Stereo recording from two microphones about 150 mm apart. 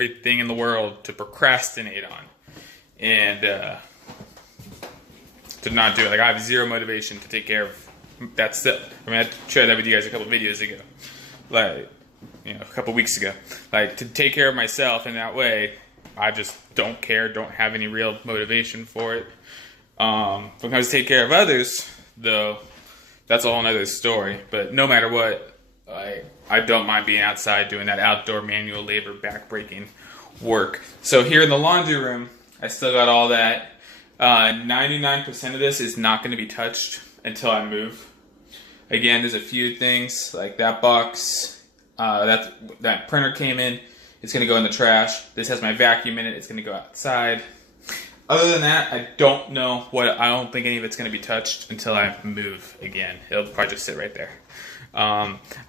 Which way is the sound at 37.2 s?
20° right (ahead or behind).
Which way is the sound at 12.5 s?
20° right (ahead or behind).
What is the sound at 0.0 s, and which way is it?
Speech, 15° right (ahead or behind).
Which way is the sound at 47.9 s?
15° right (ahead or behind).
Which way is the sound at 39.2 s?
20° left (ahead or behind).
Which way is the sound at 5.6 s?
20° right (ahead or behind).